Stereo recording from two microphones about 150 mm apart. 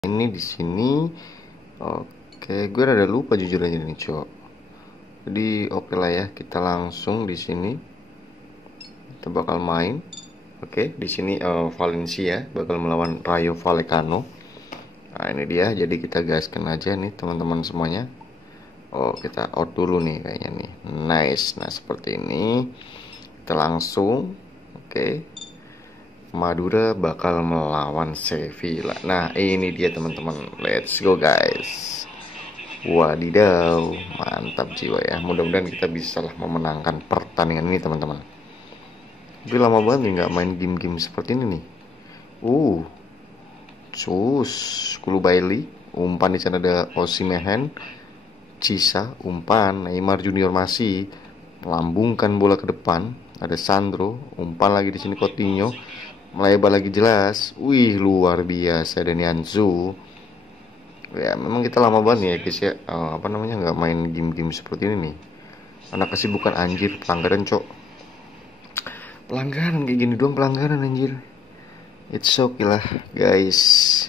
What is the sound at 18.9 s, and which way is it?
Speech, 25° left (ahead or behind).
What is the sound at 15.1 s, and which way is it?
Speech, 15° left (ahead or behind).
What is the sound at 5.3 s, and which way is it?
Speech, 20° left (ahead or behind).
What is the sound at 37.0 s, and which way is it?
Speech, 25° left (ahead or behind).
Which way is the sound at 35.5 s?
10° left (ahead or behind).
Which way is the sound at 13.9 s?
35° left (ahead or behind).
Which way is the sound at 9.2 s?
20° left (ahead or behind).